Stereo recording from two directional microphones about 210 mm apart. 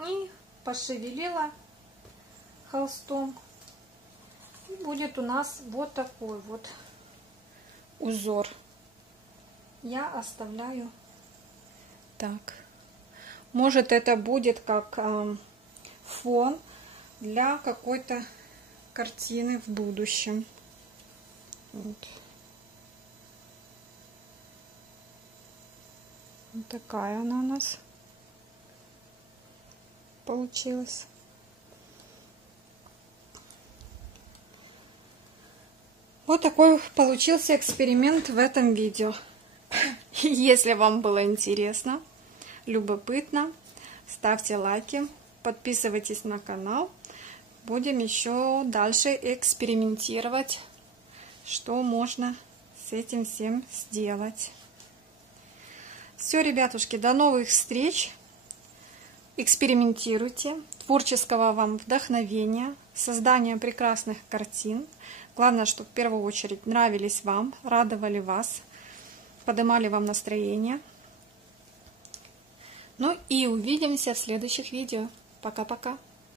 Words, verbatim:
И пошевелила холстом. И будет у нас вот такой вот узор. Я оставляю так. Может, это будет как э, фон для какой-то картины в будущем. Вот. Вот такая она у нас получилась. Вот такой получился эксперимент в этом видео. Если вам было интересно, любопытно, ставьте лайки, подписывайтесь на канал. Будем еще дальше экспериментировать, что можно с этим всем сделать. Все, ребятушки, до новых встреч. Экспериментируйте. Творческого вам вдохновения, создания прекрасных картин. Главное, чтобы в первую очередь нравились вам, радовали вас, поднимали вам настроение. Ну и увидимся в следующих видео. Пока-пока.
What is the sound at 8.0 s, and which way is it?
A woman's voice, 30° right (ahead or behind).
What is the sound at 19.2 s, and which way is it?
Speech, 50° right (ahead or behind).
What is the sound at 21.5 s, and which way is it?
Speech, 20° right (ahead or behind).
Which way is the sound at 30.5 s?
15° right (ahead or behind).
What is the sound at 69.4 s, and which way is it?
Speech, 35° right (ahead or behind).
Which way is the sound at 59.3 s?
40° right (ahead or behind).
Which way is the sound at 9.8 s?
20° right (ahead or behind).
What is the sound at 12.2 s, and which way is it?
A woman's voice, 40° right (ahead or behind).